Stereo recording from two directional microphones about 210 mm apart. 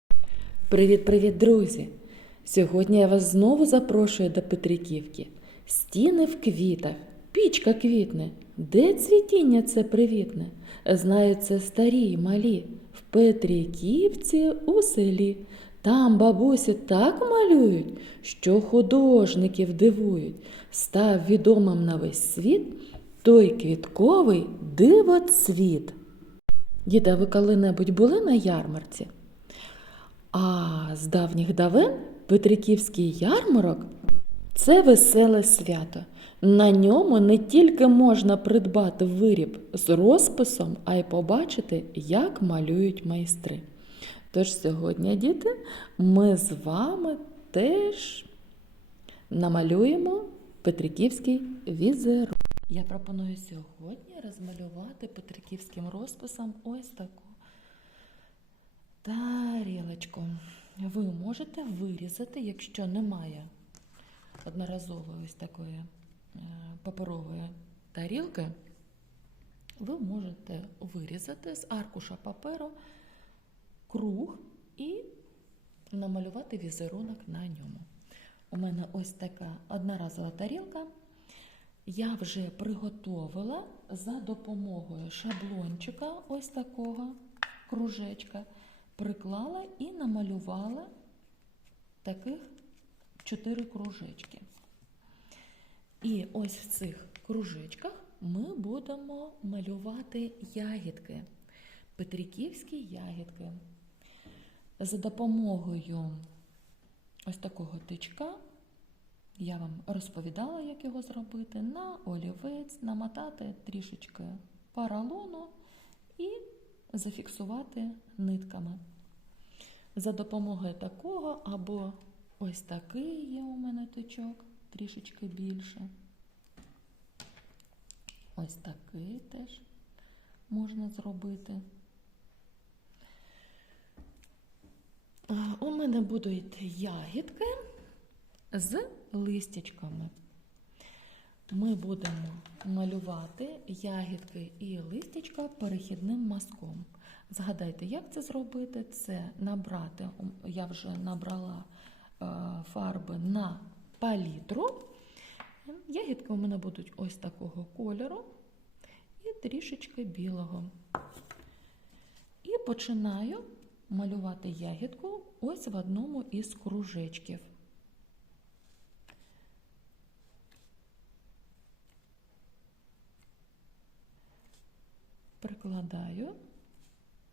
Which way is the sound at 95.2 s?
30° right (ahead or behind).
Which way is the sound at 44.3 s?
25° right (ahead or behind).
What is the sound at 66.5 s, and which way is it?
Speech, 35° right (ahead or behind).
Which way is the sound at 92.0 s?
30° right (ahead or behind).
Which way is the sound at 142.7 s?
30° right (ahead or behind).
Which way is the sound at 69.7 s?
35° right (ahead or behind).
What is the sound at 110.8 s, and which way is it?
A woman's voice, 25° right (ahead or behind).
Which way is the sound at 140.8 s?
35° right (ahead or behind).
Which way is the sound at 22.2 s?
25° right (ahead or behind).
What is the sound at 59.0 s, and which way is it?
Speech, 30° right (ahead or behind).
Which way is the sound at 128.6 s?
25° right (ahead or behind).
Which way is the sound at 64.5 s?
35° right (ahead or behind).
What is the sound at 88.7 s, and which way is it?
A woman's voice, 30° right (ahead or behind).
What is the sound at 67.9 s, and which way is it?
A woman's voice, 45° right (ahead or behind).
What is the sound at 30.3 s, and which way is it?
A woman's voice, 30° right (ahead or behind).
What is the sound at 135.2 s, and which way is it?
Speech, 35° right (ahead or behind).